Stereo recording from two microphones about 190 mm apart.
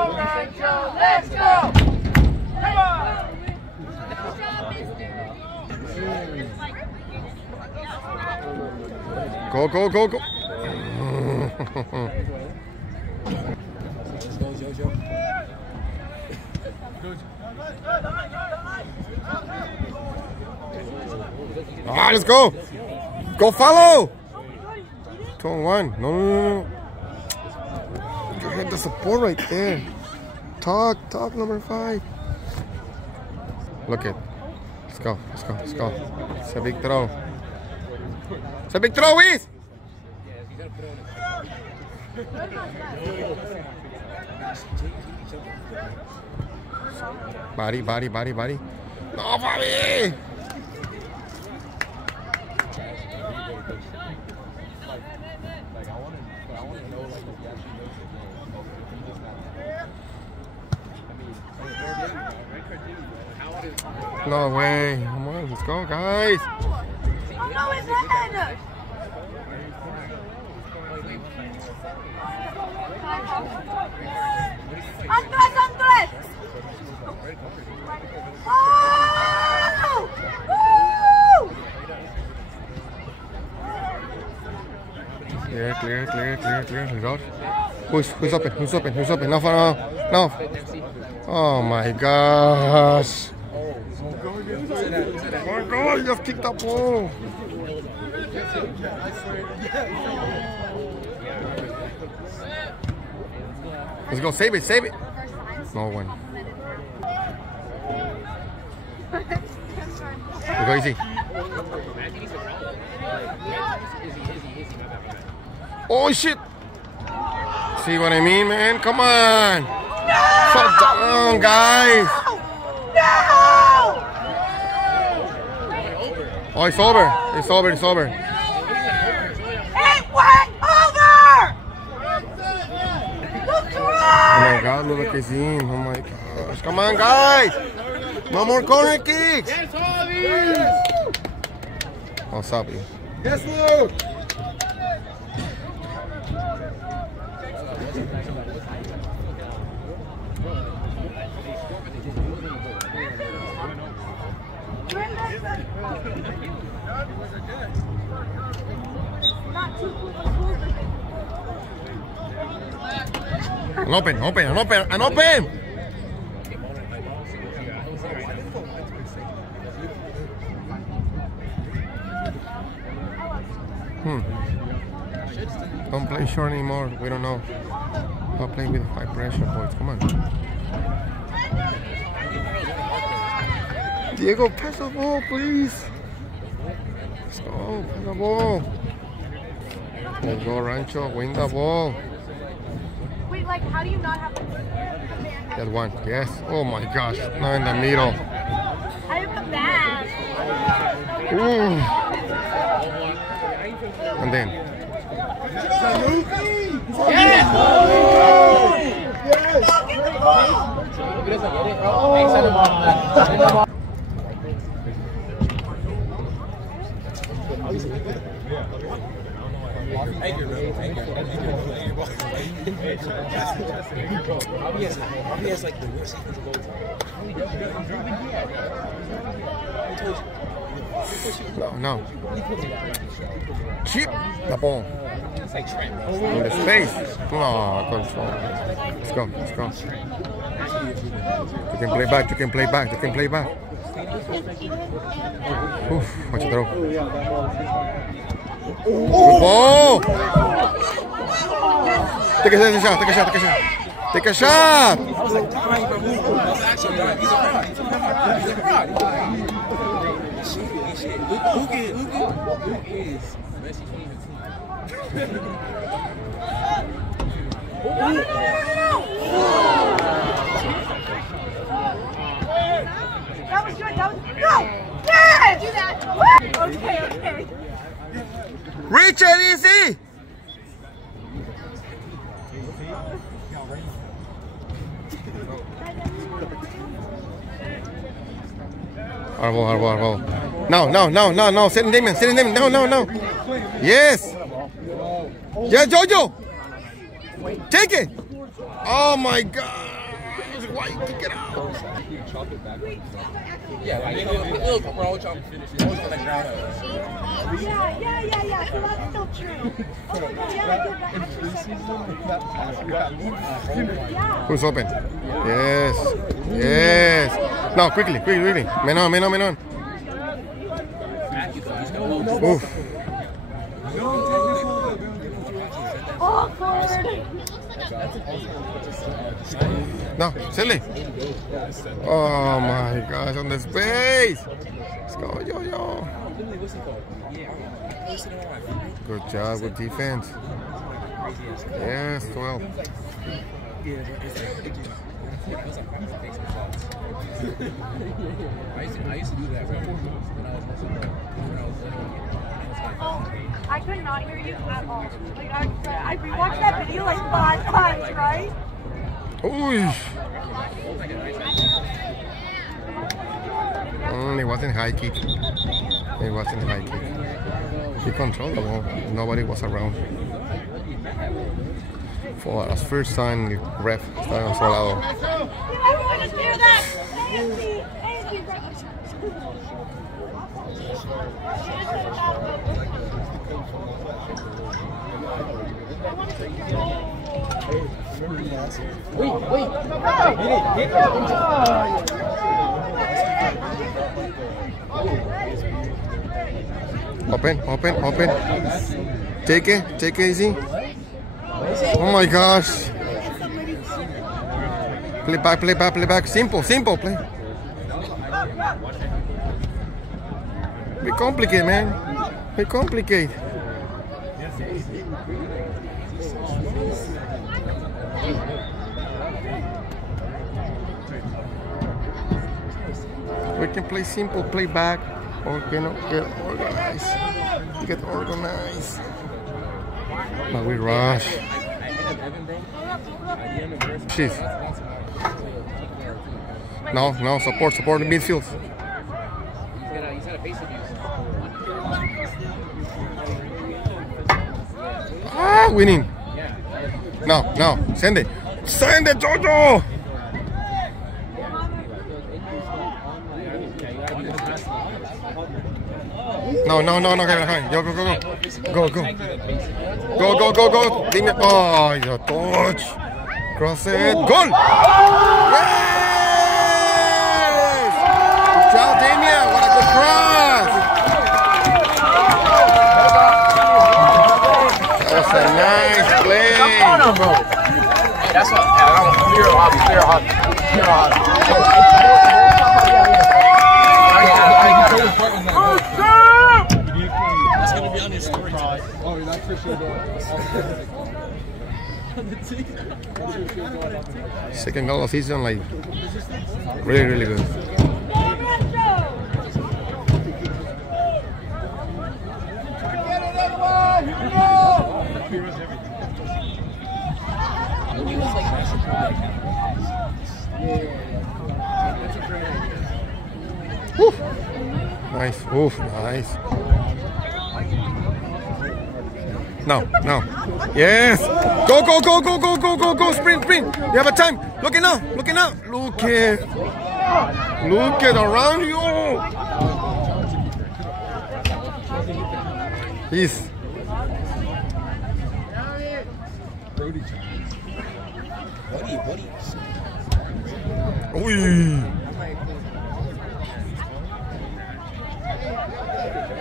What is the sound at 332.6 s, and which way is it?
Speech, 5° left (ahead or behind).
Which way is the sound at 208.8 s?
30° right (ahead or behind).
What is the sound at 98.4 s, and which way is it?
Speech, 65° right (ahead or behind).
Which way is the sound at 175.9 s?
10° left (ahead or behind).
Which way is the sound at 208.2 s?
50° right (ahead or behind).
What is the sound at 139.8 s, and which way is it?
Speech, 55° right (ahead or behind).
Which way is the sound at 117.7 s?
5° left (ahead or behind).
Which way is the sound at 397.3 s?
10° left (ahead or behind).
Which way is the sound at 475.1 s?
5° left (ahead or behind).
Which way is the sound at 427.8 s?
15° left (ahead or behind).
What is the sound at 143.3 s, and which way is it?
Speech, 60° right (ahead or behind).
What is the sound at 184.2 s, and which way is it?
Speech, 10° left (ahead or behind).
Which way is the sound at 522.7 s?
5° left (ahead or behind).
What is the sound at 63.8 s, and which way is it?
Speech, 10° left (ahead or behind).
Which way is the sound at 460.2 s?
10° left (ahead or behind).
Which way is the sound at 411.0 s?
10° left (ahead or behind).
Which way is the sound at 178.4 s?
10° left (ahead or behind).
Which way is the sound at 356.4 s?
15° left (ahead or behind).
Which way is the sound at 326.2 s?
25° left (ahead or behind).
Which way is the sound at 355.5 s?
15° left (ahead or behind).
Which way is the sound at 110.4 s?
5° left (ahead or behind).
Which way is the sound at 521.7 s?
5° left (ahead or behind).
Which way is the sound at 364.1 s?
5° left (ahead or behind).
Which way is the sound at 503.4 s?
35° right (ahead or behind).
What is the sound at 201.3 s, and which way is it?
Speech, 5° left (ahead or behind).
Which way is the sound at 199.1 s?
5° left (ahead or behind).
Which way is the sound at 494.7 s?
5° left (ahead or behind).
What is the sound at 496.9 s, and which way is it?
A man's voice, 5° left (ahead or behind).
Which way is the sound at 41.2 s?
10° left (ahead or behind).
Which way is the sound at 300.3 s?
10° left (ahead or behind).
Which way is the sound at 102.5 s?
Centre (ahead or behind).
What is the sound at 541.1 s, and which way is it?
Speech, 10° left (ahead or behind).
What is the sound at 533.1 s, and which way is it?
Speech, 5° left (ahead or behind).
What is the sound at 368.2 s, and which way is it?
Speech, 10° left (ahead or behind).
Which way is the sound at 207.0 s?
40° right (ahead or behind).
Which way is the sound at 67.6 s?
5° right (ahead or behind).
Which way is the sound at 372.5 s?
10° left (ahead or behind).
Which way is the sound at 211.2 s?
30° right (ahead or behind).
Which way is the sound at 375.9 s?
30° left (ahead or behind).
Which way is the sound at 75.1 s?
5° right (ahead or behind).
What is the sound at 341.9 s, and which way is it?
Speech, 10° left (ahead or behind).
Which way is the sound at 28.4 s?
10° left (ahead or behind).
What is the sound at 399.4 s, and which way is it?
Speech, 10° left (ahead or behind).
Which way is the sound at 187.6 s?
10° left (ahead or behind).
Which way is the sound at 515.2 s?
5° left (ahead or behind).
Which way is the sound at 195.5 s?
Centre (ahead or behind).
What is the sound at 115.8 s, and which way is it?
Speech, 5° left (ahead or behind).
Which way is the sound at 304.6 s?
30° right (ahead or behind).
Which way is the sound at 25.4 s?
10° left (ahead or behind).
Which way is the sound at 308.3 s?
35° left (ahead or behind).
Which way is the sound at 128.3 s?
55° right (ahead or behind).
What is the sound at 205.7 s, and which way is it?
Speech, 35° right (ahead or behind).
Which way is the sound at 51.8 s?
60° right (ahead or behind).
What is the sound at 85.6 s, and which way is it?
Speech, 5° left (ahead or behind).